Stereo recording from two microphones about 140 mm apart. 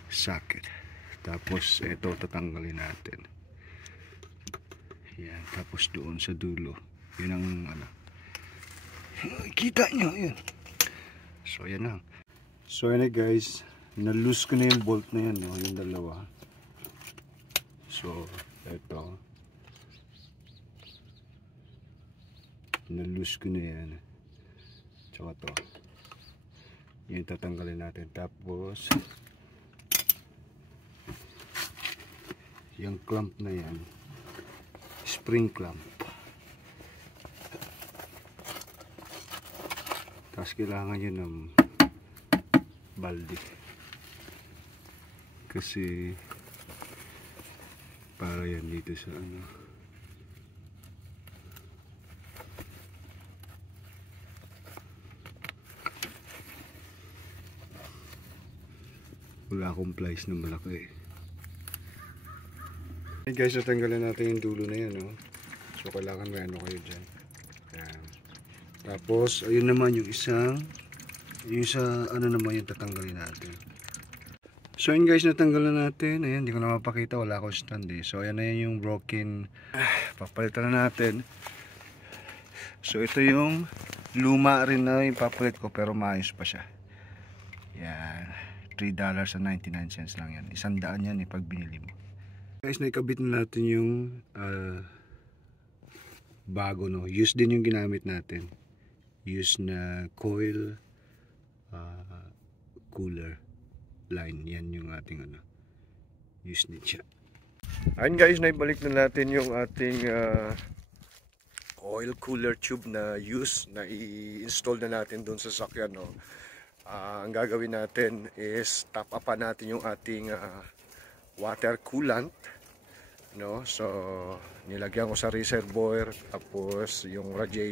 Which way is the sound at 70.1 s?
5° left (ahead or behind).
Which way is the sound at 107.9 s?
10° left (ahead or behind).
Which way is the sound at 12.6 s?
25° left (ahead or behind).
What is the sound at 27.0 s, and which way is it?
Speech, 20° left (ahead or behind).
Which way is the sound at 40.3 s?
15° left (ahead or behind).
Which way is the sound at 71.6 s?
Centre (ahead or behind).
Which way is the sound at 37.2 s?
45° left (ahead or behind).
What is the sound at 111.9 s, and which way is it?
Speech, 10° left (ahead or behind).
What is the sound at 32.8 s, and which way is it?
Speech, 5° left (ahead or behind).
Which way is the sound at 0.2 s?
15° right (ahead or behind).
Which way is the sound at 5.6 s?
20° right (ahead or behind).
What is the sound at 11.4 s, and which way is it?
Speech, 5° right (ahead or behind).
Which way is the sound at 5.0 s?
15° right (ahead or behind).